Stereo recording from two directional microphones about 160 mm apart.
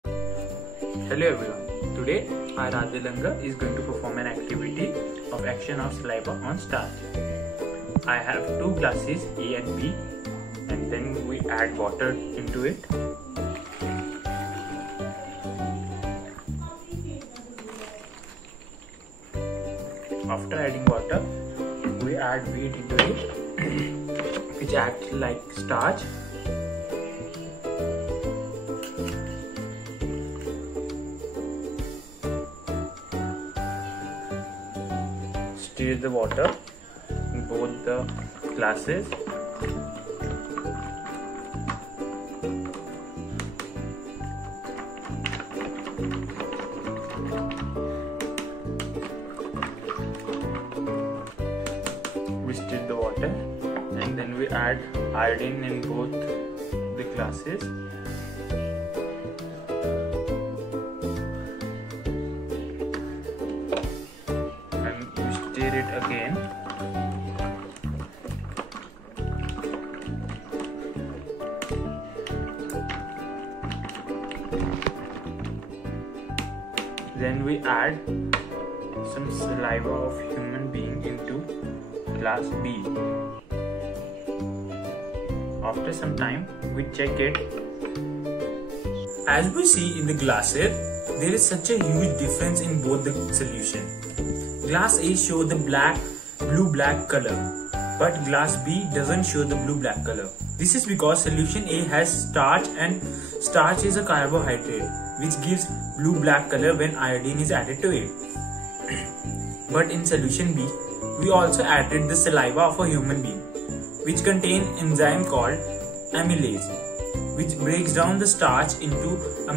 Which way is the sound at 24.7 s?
Centre (ahead or behind).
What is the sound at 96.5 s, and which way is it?
Speech, 5° right (ahead or behind).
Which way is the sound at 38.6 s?
Centre (ahead or behind).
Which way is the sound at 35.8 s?
15° left (ahead or behind).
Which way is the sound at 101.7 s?
5° right (ahead or behind).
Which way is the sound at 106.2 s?
10° right (ahead or behind).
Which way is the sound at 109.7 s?
10° right (ahead or behind).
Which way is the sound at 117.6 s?
10° right (ahead or behind).